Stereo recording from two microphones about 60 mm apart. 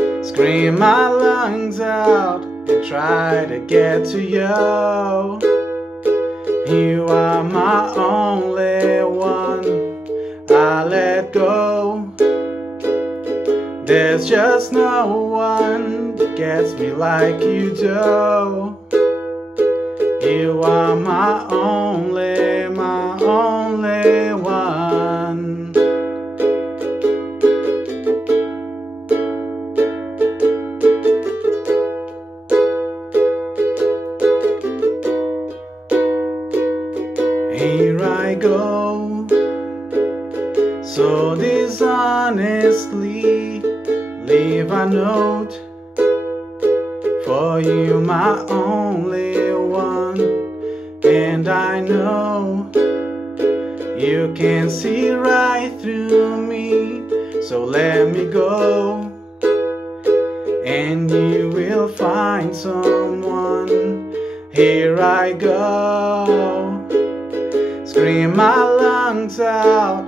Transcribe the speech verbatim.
Scream my lungs out and try to get to you. You are my only one I let go. There's just no one that gets me like you do. You are my only, my only one. Here I go, so dishonestly, leave a note for you, my only one. And I know you can see right through me, so let me go, and you will find someone. Here I go. Scream my lungs out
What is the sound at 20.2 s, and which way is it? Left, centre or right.
Music, centre.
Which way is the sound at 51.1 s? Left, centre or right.
Centre.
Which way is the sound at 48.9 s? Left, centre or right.
Centre.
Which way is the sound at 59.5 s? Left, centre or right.
Right.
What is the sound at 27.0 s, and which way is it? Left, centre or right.
Music, right.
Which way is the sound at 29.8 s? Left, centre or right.
Right.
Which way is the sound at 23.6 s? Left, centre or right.
Centre.